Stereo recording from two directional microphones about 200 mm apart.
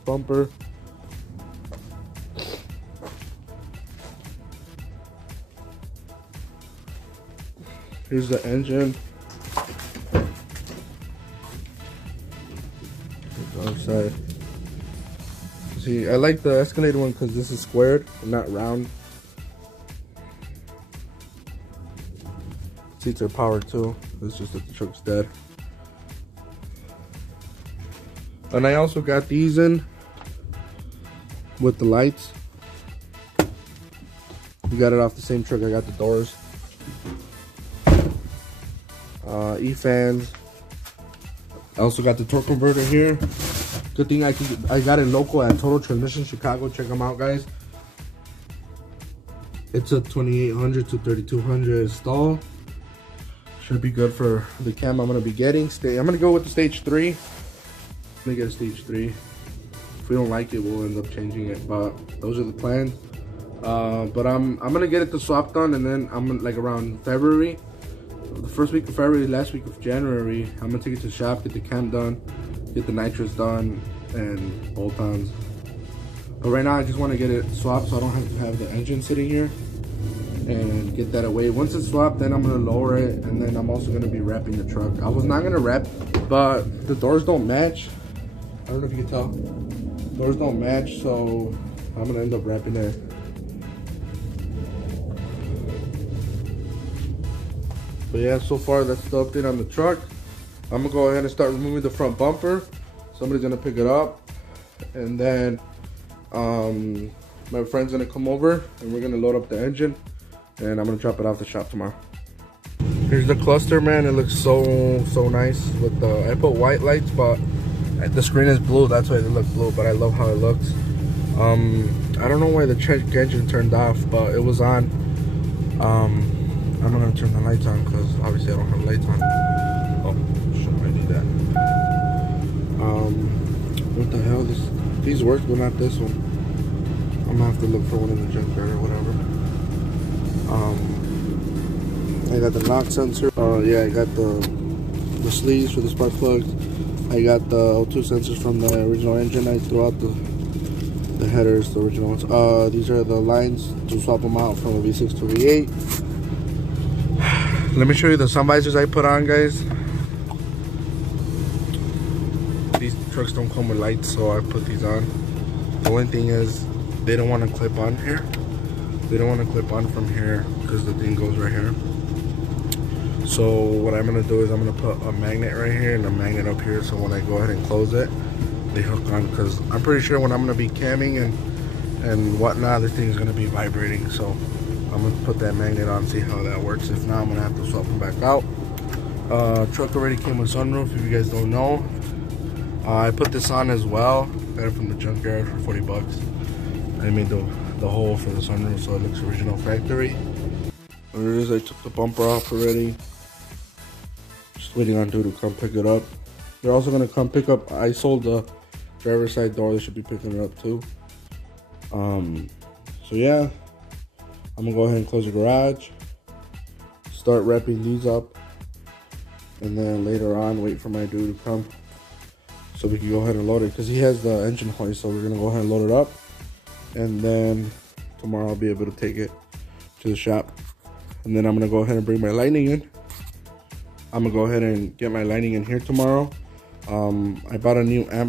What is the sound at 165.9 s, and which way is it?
Speech, 15° left (ahead or behind).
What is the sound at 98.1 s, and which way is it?
Speech, 5° left (ahead or behind).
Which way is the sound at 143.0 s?
25° right (ahead or behind).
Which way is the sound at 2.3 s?
20° left (ahead or behind).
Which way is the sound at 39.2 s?
15° right (ahead or behind).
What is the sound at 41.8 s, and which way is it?
Speech, 35° left (ahead or behind).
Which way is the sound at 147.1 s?
40° right (ahead or behind).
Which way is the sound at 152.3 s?
40° right (ahead or behind).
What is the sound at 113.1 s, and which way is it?
Speech, 10° left (ahead or behind).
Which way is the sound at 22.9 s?
15° left (ahead or behind).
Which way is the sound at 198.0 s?
10° left (ahead or behind).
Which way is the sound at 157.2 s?
10° left (ahead or behind).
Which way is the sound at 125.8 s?
25° left (ahead or behind).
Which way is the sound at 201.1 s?
Centre (ahead or behind).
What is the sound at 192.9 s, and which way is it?
Speech, 10° left (ahead or behind).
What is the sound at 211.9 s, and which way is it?
Speech, 30° left (ahead or behind).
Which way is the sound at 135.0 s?
25° left (ahead or behind).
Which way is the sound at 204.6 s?
30° left (ahead or behind).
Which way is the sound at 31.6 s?
25° right (ahead or behind).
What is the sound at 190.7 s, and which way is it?
Speech, 5° left (ahead or behind).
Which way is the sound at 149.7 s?
45° right (ahead or behind).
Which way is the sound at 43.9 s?
25° left (ahead or behind).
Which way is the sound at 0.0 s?
5° left (ahead or behind).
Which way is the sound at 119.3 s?
20° left (ahead or behind).